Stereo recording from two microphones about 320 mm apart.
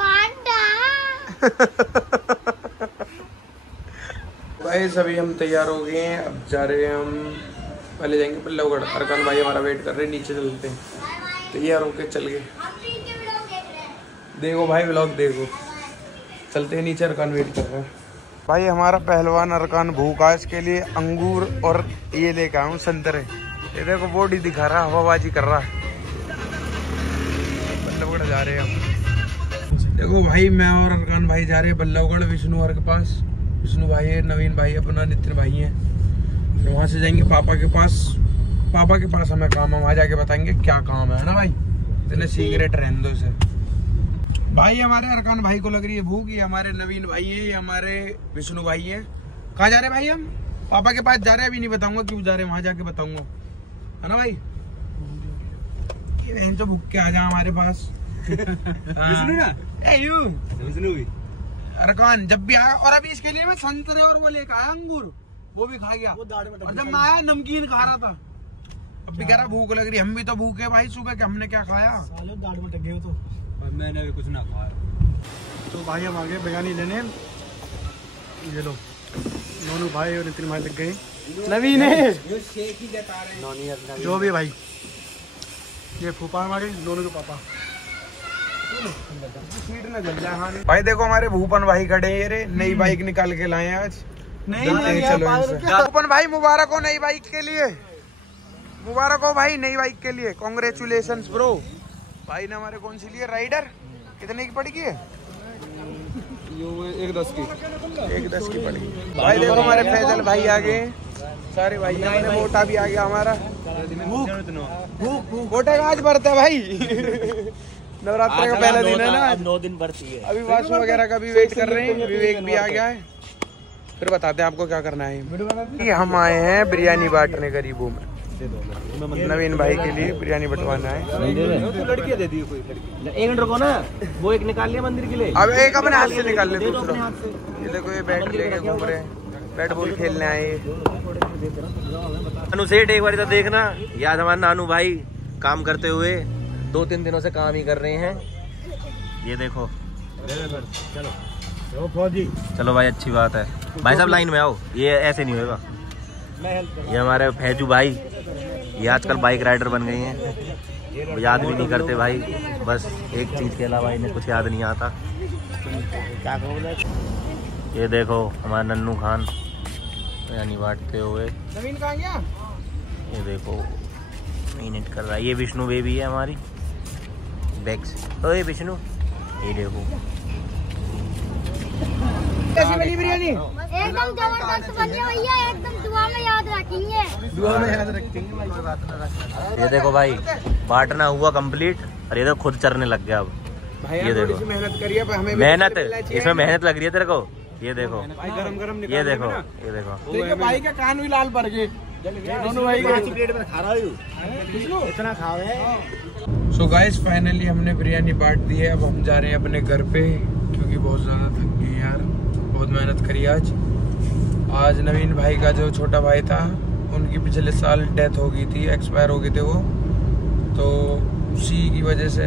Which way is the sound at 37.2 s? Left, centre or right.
Right.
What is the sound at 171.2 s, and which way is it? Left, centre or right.
Speech, centre.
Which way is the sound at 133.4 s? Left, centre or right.
Centre.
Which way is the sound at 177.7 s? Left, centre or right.
Centre.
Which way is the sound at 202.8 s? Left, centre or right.
Right.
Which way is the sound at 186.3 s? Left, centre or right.
Centre.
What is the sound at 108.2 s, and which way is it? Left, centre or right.
Speech, centre.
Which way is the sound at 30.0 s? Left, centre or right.
Right.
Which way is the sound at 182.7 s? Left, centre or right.
Right.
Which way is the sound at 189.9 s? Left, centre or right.
Centre.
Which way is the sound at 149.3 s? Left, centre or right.
Centre.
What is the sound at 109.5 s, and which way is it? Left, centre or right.
Speech, centre.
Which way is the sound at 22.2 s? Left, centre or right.
Centre.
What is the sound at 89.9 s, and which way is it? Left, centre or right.
Speech, centre.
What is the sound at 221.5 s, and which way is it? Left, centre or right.
Speech, centre.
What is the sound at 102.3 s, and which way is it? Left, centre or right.
Speech, centre.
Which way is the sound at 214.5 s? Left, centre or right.
Centre.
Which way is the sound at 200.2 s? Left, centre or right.
Right.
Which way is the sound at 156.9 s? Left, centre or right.
Centre.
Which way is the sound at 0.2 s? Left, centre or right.
Centre.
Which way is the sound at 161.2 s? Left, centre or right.
Centre.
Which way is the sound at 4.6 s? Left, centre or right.
Centre.